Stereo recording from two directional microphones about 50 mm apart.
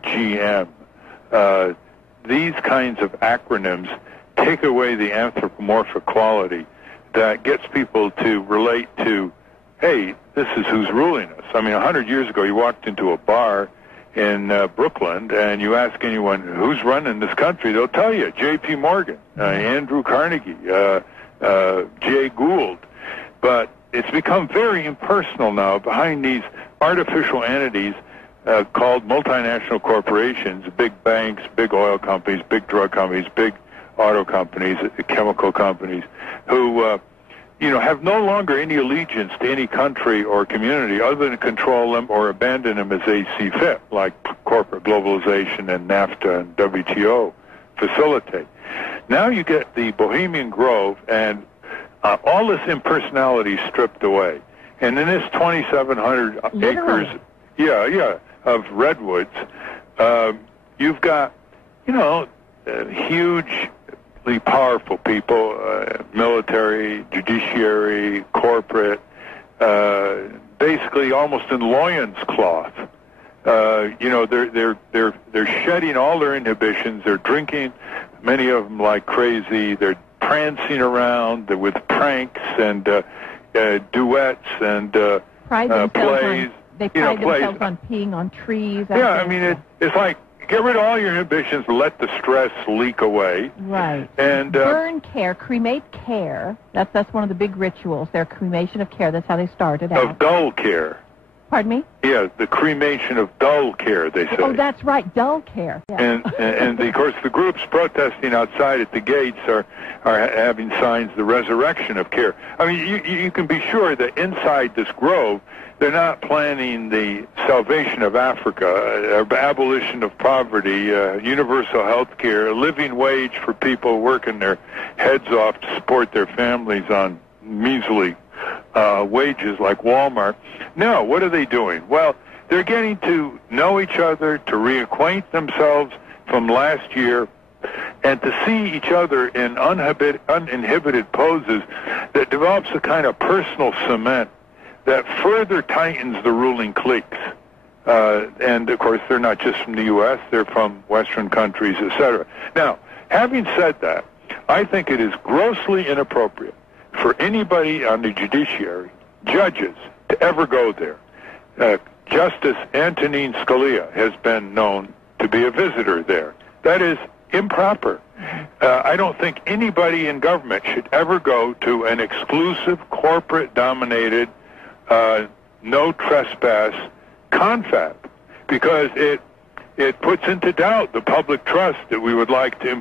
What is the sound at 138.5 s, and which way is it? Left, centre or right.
A man's voice, left.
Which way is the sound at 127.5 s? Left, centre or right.
Left.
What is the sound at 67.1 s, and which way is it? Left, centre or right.
Speech, left.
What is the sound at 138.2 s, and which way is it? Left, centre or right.
Speech, left.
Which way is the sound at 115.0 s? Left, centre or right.
Left.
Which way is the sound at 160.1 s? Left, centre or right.
Left.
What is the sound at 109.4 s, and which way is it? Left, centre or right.
Speech, left.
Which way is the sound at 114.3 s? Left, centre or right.
Left.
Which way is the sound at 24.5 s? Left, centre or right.
Left.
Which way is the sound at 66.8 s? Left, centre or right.
Left.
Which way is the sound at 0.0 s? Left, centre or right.
Left.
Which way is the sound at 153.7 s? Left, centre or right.
Left.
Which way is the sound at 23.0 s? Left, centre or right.
Left.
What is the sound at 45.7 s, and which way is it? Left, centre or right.
Speech, left.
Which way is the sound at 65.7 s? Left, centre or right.
Left.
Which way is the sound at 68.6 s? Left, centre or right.
Left.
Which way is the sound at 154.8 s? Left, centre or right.
Left.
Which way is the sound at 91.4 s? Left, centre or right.
Left.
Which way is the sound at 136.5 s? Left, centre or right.
Left.